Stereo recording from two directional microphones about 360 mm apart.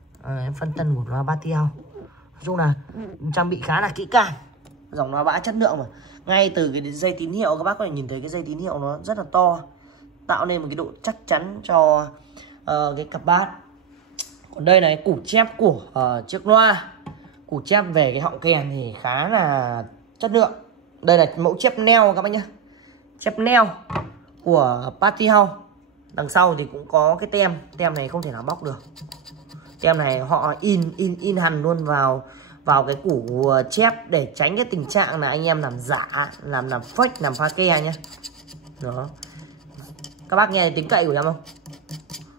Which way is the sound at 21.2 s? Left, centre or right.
Centre.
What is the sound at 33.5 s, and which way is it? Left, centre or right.
A woman's voice, centre.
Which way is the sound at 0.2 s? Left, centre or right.
Centre.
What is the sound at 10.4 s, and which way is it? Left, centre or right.
A man's voice, centre.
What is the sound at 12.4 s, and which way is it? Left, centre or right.
Speech, centre.